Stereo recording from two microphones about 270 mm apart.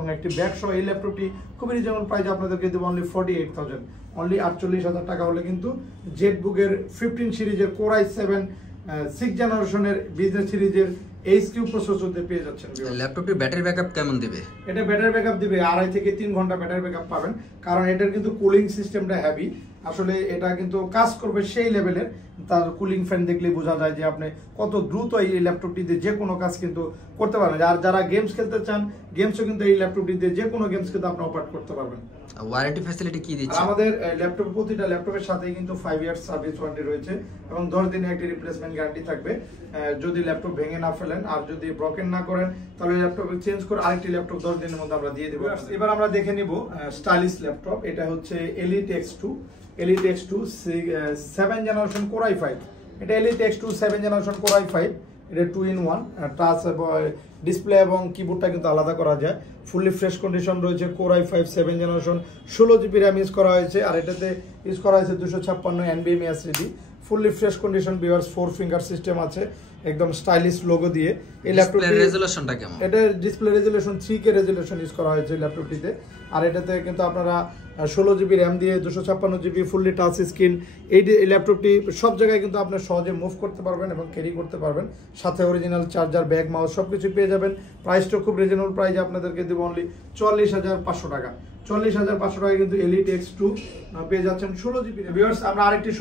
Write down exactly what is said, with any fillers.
একটি ব্যাগ সহ এই ল্যাপটপটি খুবই রিজনেবল প্রাইসে আপনাদেরকে দেবো only forty eight thousand, only আটচল্লিশ হাজার টাকা হলে কিন্তু জেটবুকের ফিফটিন সিরিজের কোর আই সেভেন সিক্স জেনারেশনের বিজনেস সিরিজের এইচ কিউ প্রসেসরতে পেয়ে যাচ্ছেন। ল্যাপটপটির ব্যাটারি ব্যাকআপ কেমন দিবে? এটা ব্যাটারি ব্যাকআপ দিবে আড়াই থেকে তিন ঘন্টা ব্যাটারি ব্যাকআপ পাবেন, কারণ এটার কিন্তু কুলিং সিস্টেমটা হেভি। আসলে এটা কিন্তু কাজ করবে সেই লেভেলের, তার কুলিং ফ্যান দেখলেই বোঝা যায় যে আপনি কত দ্রুত এই ল্যাপটপটিতে যে কোনো কাজ কিন্তু করতে পারবেন। আর যারা গেমস খেলতে চান, গেমসও কিন্তু এই ল্যাপটপটিতে যে কোনো গেমস কিন্তু আপনি অপারেট করতে পারবেন। ওয়ারেন্টি ফ্যাসিলিটি কি দিচ্ছে? আমাদের ল্যাপটপ প্রতিটা ল্যাপটপের সাথেই কিন্তু ফাইভ ইয়ার্স সার্ভিস ওয়ারেন্টি রয়েছে এবং দশ দিনে একটি রিপ্লেসমেন্ট গ্যারান্টি থাকবে। যদি ল্যাপটপ ভেঙে না ফেলেন আর যদি ব্রোকেন না করেন তাহলে ল্যাপটপ চেঞ্জ করে আরেকটি ল্যাপটপ দশ দিনের মধ্যে আমরা দিয়ে দেবো। এবার আমরা দেখে নিব স্টাইলিশ ল্যাপটপ। এটা হচ্ছে elite x two, elite x two seven generation core I five. এটা elite x two seven generation core I five, এটা two in one touch display এবং কিবোর্ডটা কিন্তু আলাদা করা যায়। ফুললি ফ্রেশ কন্ডিশন রয়েছে, core I five seven generation, ষোলো GB RAM use করা হয়েছে আর এটাতে ইউজ করা হয়েছে দুশো ছাপ্পান্ন এনবিএমই SSD. Fully fresh condition viewers, four finger system আছে একদম স্টাইলিশ লোগো দিয়ে। এই ল্যাপটপের রেজোলিউশনটা কেমন? এটা ডিসপ্লে রেজোলিউশন থ্রি কে রেজোলিউশন ইউজ করা হয়েছে ল্যাপটপটিতে। আর এটাতে কিন্তু আপনারা ষোলো জিবি র্যাম দিয়ে দুশো ছাপ্পান্ন জিবি ফুললি টাচ স্ক্রিন। এই ল্যাপটপটি সব জায়গায় কিন্তু আপনি সহজে মুভ করতে পারবেন এবং ক্যারি করতে পারবেন, সাথে অরিজিনাল চার্জার, ব্যাগ, মাউস সব কিছু পেয়ে যাবেন। প্রাইসটা খুব রিজনেবল প্রাইসে আপনাদেরকে দেবো অনলি চল্লিশ হাজার পাঁচশো টাকা। চল্লিশ হাজার পাঁচশো টাকা কিন্তু এলিট এক্স টু পেয়ে যাচ্ছেন ষোলো জিবি। ভিউয়ার্স আমরা আরেকটি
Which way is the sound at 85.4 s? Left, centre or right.
Centre.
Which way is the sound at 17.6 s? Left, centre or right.
Centre.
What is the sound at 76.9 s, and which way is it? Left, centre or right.
Speech, centre.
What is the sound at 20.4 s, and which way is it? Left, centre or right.
Speech, centre.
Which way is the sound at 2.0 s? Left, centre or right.
Centre.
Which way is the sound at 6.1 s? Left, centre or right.
Centre.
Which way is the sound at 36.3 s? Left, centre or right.
Centre.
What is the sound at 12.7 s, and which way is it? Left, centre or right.
A man's voice, centre.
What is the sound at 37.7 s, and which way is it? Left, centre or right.
Speech, centre.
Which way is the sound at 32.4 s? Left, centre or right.
Centre.